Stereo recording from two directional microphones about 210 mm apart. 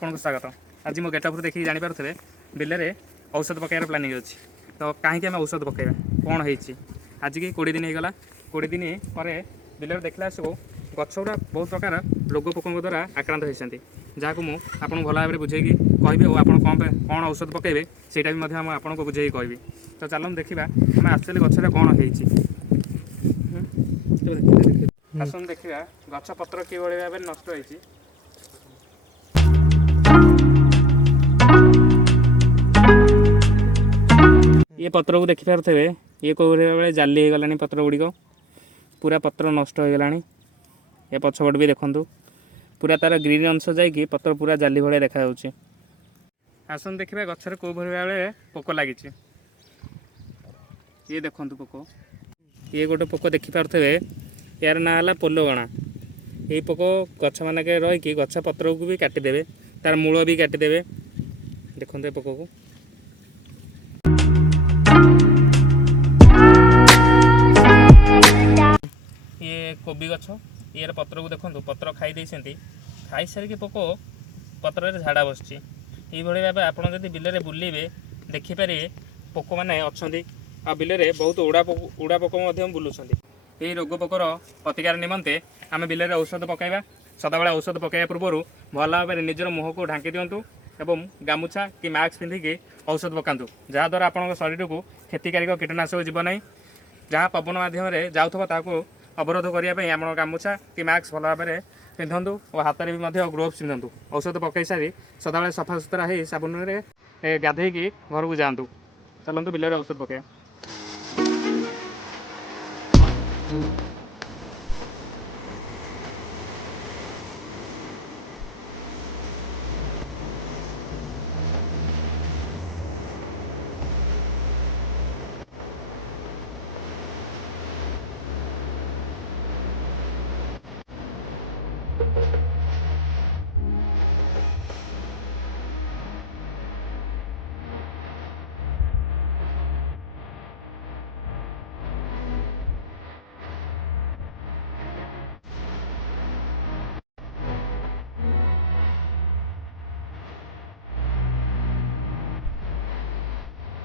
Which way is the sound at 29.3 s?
Centre (ahead or behind).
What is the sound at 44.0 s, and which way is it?
Speech, 40° right (ahead or behind).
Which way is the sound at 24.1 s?
35° left (ahead or behind).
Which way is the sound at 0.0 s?
5° right (ahead or behind).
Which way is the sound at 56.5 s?
40° right (ahead or behind).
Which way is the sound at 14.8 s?
Centre (ahead or behind).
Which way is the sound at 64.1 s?
Centre (ahead or behind).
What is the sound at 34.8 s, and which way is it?
Speech, 30° right (ahead or behind).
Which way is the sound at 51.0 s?
5° right (ahead or behind).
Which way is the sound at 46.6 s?
10° right (ahead or behind).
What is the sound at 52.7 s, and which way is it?
Speech, 55° right (ahead or behind).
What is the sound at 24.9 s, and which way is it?
Speech, centre (ahead or behind).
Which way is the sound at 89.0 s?
5° left (ahead or behind).